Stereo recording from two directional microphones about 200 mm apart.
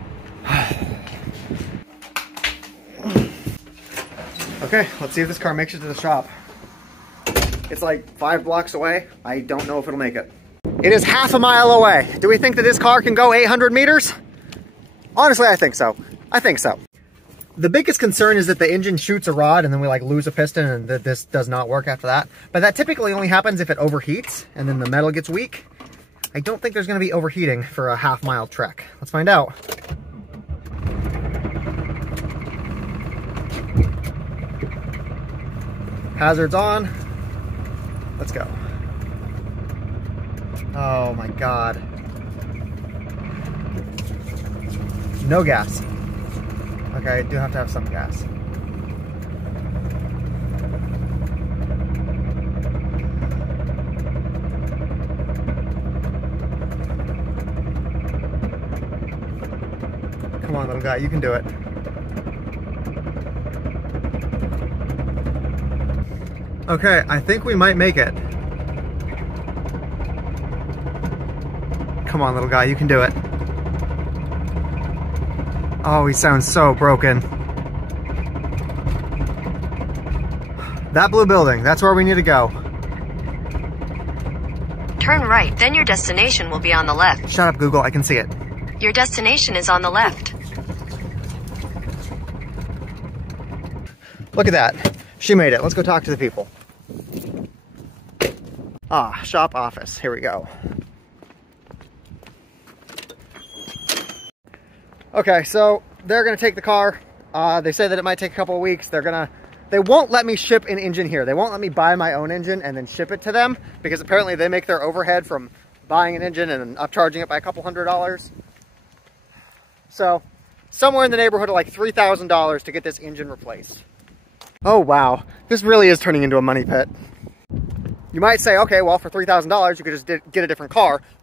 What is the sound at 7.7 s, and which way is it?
Speech, 10° right (ahead or behind).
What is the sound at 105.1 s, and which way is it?
Speech, 5° right (ahead or behind).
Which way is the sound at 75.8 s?
15° left (ahead or behind).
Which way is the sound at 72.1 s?
10° left (ahead or behind).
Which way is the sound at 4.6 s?
5° right (ahead or behind).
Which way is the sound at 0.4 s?
50° right (ahead or behind).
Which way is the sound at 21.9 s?
5° right (ahead or behind).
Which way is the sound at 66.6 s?
10° left (ahead or behind).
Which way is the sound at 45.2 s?
10° right (ahead or behind).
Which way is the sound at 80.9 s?
15° left (ahead or behind).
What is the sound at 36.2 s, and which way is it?
Speech, 5° right (ahead or behind).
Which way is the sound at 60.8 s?
5° right (ahead or behind).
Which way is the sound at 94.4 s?
5° left (ahead or behind).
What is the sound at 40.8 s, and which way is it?
Speech, 10° right (ahead or behind).